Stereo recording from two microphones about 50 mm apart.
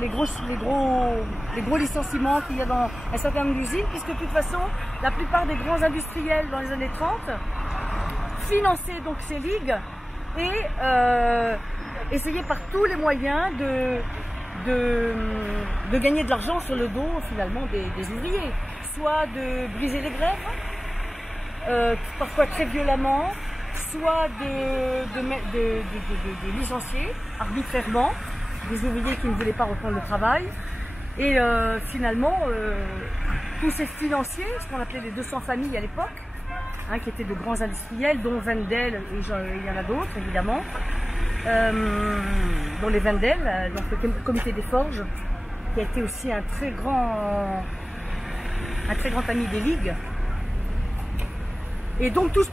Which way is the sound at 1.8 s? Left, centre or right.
Centre.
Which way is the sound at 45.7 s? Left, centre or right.
Centre.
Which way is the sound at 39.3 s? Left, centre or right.
Centre.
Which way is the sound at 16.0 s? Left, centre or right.
Left.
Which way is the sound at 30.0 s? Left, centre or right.
Left.